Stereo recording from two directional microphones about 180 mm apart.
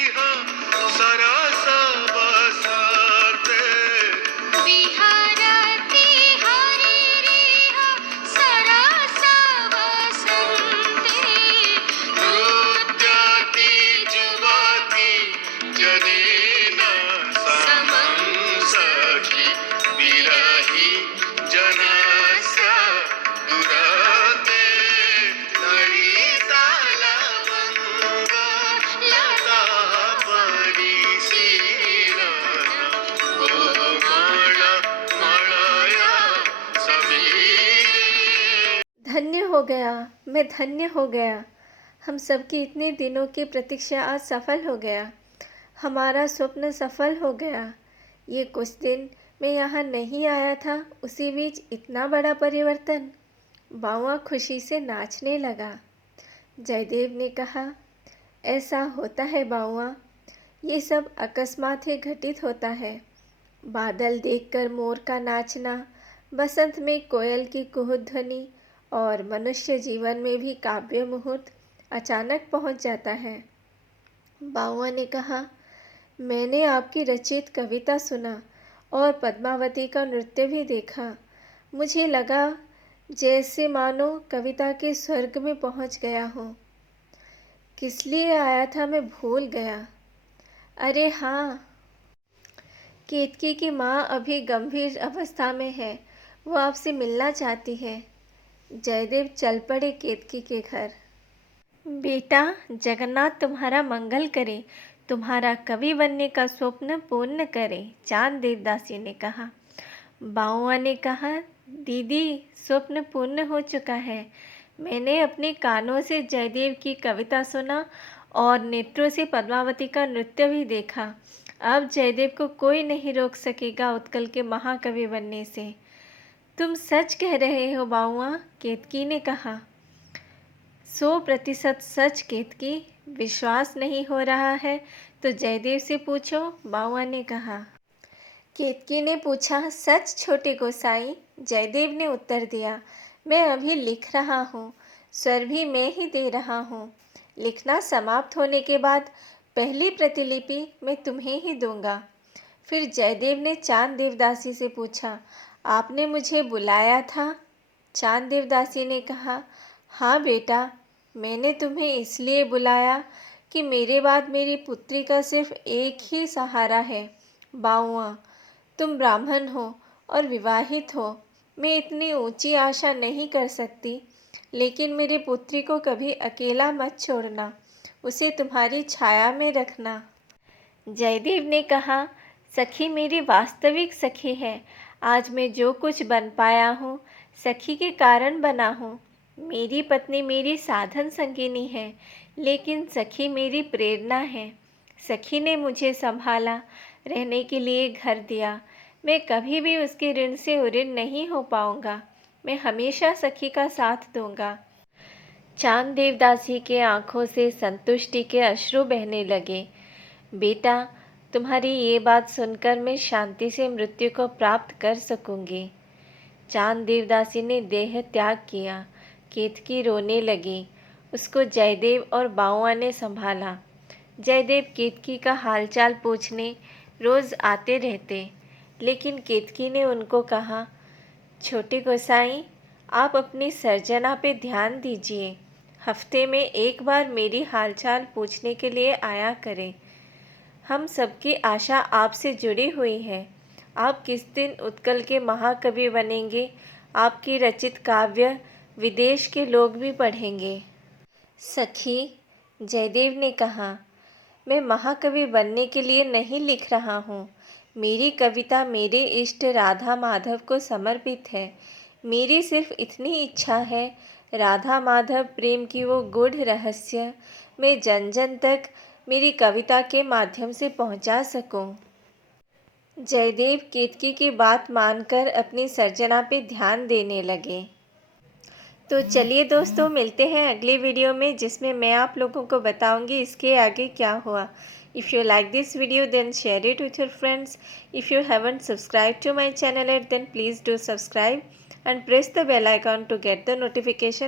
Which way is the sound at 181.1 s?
10° right (ahead or behind).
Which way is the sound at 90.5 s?
20° right (ahead or behind).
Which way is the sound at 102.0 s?
10° right (ahead or behind).